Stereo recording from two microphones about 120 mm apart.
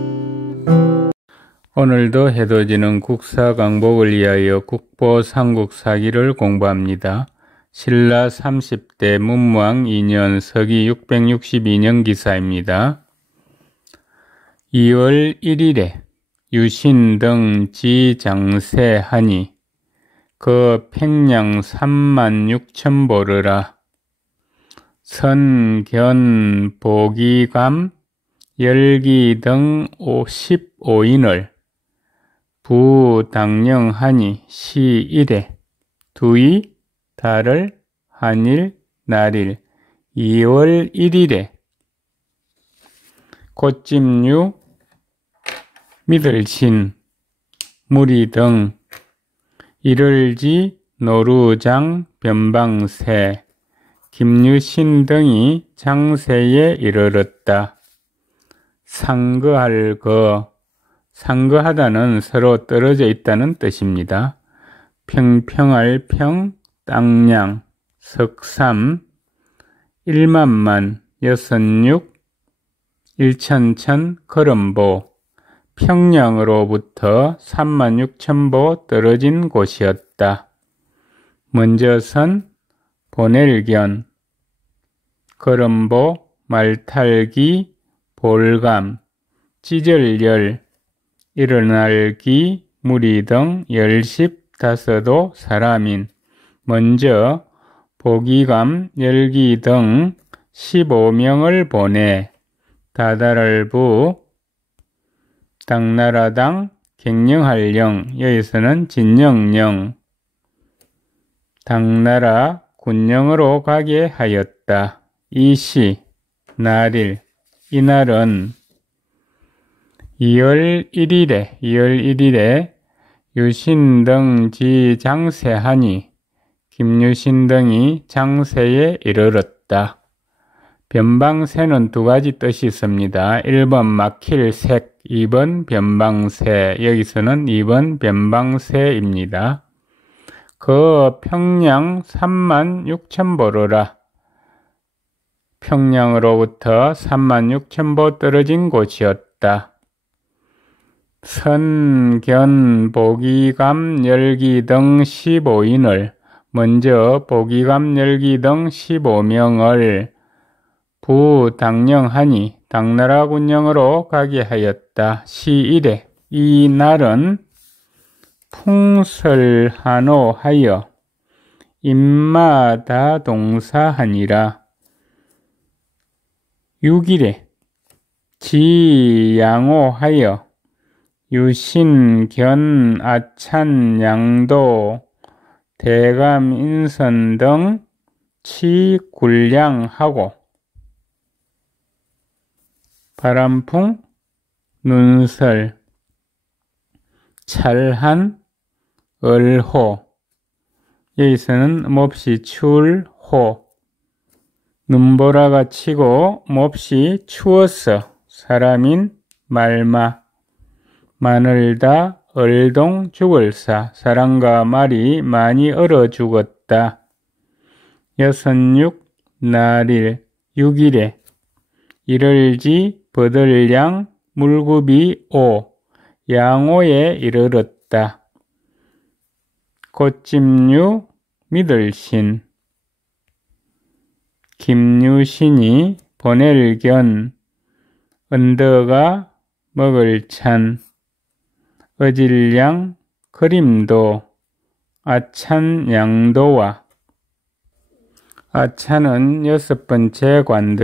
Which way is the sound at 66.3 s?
20° right (ahead or behind).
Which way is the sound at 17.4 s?
15° right (ahead or behind).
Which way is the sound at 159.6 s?
Centre (ahead or behind).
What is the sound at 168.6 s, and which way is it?
Speech, 20° right (ahead or behind).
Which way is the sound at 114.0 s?
5° right (ahead or behind).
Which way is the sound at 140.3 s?
20° right (ahead or behind).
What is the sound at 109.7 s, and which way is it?
Speech, 15° right (ahead or behind).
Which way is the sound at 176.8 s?
Centre (ahead or behind).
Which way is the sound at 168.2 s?
5° right (ahead or behind).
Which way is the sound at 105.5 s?
5° left (ahead or behind).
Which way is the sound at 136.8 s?
5° right (ahead or behind).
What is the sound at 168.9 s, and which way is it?
Speech, 10° right (ahead or behind).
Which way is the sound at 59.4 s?
20° right (ahead or behind).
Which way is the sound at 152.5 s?
20° right (ahead or behind).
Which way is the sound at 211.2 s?
5° right (ahead or behind).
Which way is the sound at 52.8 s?
5° right (ahead or behind).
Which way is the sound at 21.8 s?
20° right (ahead or behind).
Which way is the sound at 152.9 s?
Centre (ahead or behind).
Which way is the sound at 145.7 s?
10° right (ahead or behind).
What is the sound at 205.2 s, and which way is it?
Speech, 10° right (ahead or behind).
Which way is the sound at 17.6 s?
Centre (ahead or behind).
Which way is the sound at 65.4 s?
5° right (ahead or behind).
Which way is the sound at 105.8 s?
Centre (ahead or behind).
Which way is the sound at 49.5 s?
5° right (ahead or behind).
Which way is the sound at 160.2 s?
10° right (ahead or behind).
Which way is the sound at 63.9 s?
10° right (ahead or behind).